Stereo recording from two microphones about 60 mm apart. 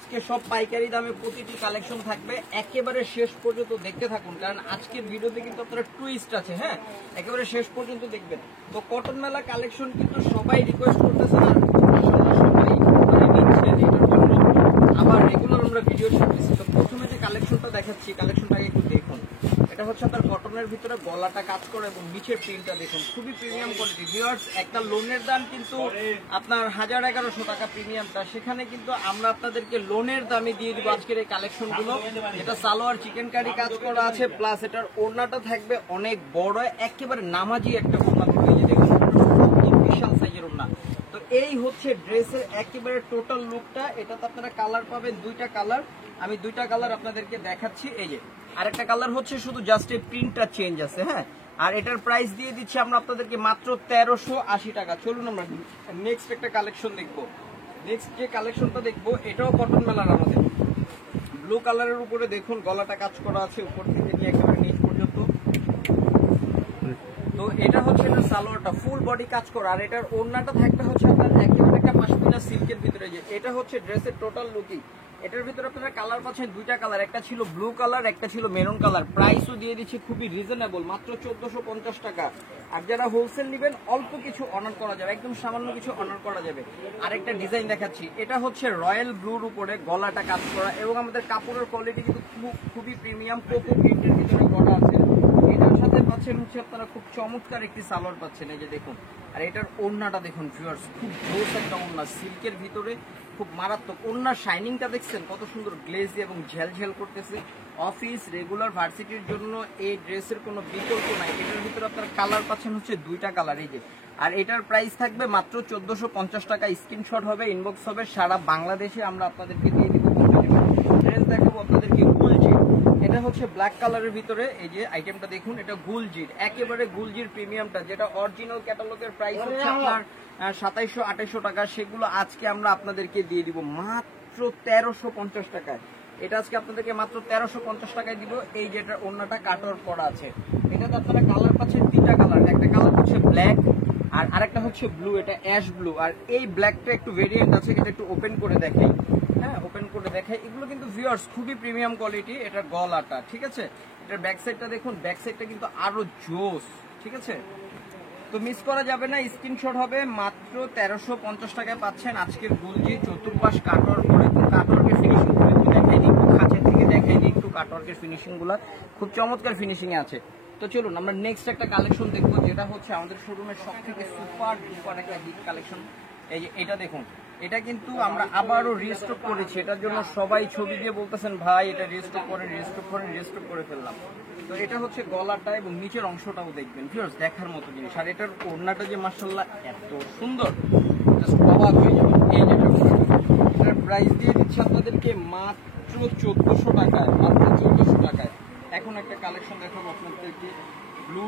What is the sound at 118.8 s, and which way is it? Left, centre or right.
A man's voice, left.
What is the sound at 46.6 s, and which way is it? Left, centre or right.
Speech, left.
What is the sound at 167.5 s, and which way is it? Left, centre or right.
Speech, left.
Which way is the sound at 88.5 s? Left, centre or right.
Left.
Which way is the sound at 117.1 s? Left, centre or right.
Left.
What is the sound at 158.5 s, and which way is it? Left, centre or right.
Speech, left.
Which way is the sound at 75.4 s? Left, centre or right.
Left.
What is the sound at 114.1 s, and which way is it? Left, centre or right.
A man's voice, left.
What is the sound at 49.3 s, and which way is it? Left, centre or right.
A man's voice, centre.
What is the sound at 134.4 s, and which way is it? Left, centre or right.
A man's voice, left.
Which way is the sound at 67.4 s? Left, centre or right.
Left.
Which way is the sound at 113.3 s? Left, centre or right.
Centre.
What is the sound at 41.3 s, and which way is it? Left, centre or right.
Speech, left.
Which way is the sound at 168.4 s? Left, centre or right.
Left.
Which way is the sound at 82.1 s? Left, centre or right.
Left.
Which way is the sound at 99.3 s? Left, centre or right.
Left.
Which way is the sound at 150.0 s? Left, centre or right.
Centre.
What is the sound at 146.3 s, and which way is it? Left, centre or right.
Speech, left.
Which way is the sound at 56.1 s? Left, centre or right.
Left.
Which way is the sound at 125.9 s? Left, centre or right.
Left.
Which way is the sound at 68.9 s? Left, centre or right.
Left.